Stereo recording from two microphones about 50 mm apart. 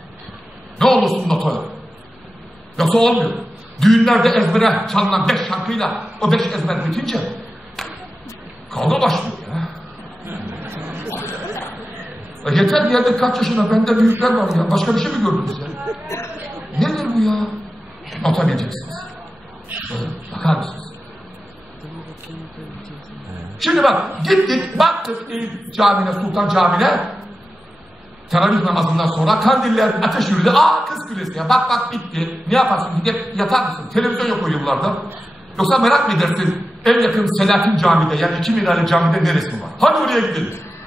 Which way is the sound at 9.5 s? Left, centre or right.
Centre.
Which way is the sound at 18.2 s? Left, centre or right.
Centre.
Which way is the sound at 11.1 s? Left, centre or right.
Left.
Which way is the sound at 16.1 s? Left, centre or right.
Left.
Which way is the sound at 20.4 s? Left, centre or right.
Centre.